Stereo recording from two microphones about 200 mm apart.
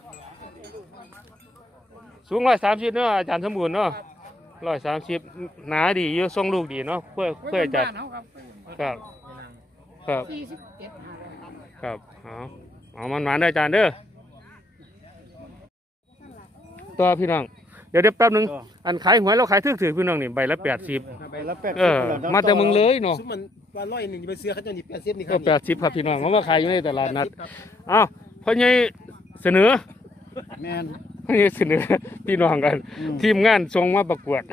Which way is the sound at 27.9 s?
15° left (ahead or behind).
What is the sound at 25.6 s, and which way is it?
Speech, 10° left (ahead or behind).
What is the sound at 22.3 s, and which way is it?
Speech, 20° left (ahead or behind).